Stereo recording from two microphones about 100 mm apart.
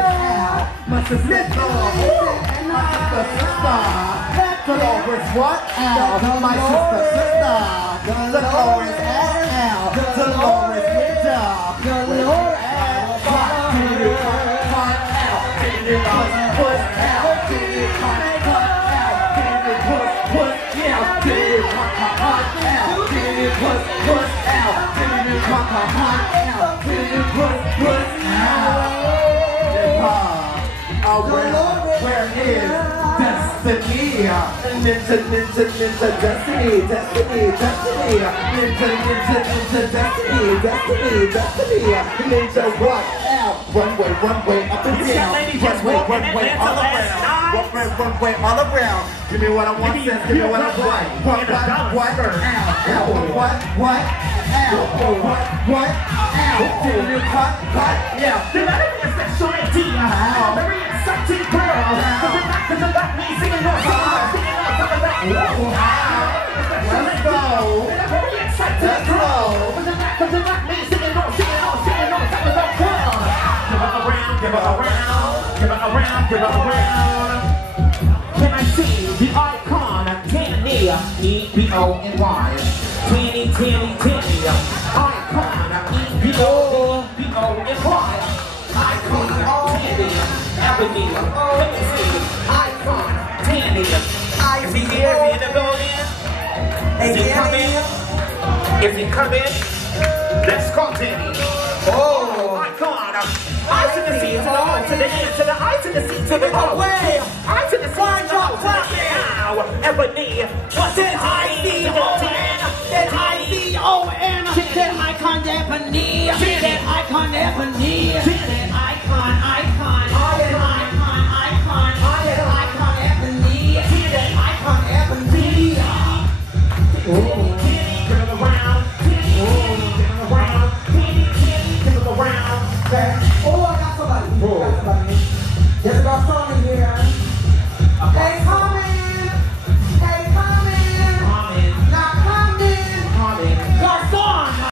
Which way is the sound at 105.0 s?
20° left (ahead or behind).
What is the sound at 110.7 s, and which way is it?
Music, 20° left (ahead or behind).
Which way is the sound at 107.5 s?
20° right (ahead or behind).